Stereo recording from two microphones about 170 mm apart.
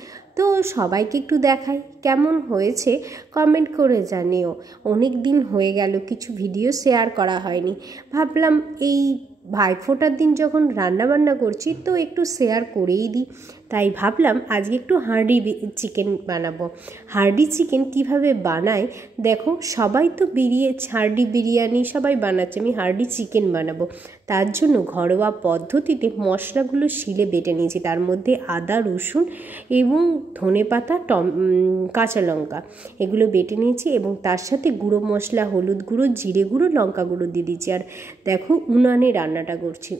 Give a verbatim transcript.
তো সবাইকে একটু দেখাই কেমন হয়েছে কমেন্ট করে জানিও। অনেক দিন হয়ে গেল কিছু ভিডিও শেয়ার করা হয়নি, ভাবলাম এই ভাইফোঁটার দিন যখন রান্নাবান্না করছি তো একটু শেয়ার করেই দিই, তাই ভাবলাম আজকে একটু হাঁড়ি চিকেন বানাবো। হাঁড়ি চিকেন কিভাবে বানায় দেখো, সবাই তো বিরিয়ানি হাঁড়ি বিরিয়ানি সবাই বানাচ্ছে, আমি হাঁড়ি চিকেন বানাবো। তার জন্য ঘরোয়া পদ্ধতিতে মশলাগুলো শিলে বেটে নিয়েছি, তার মধ্যে আদা রসুন এবং ধনেপাতা টম কাঁচা লঙ্কা এগুলো বেটে নিয়েছি এবং তার সাথে গুঁড়ো মশলা হলুদ গুঁড়ো জিরে গুঁড়ো লঙ্কা গুঁড়ো দিয়ে দিচ্ছি। আর দেখো উনানে রান্নাটা করছি,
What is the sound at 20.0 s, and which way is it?
A woman's voice, 15° right (ahead or behind).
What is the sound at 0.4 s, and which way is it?
A woman's voice, 15° right (ahead or behind).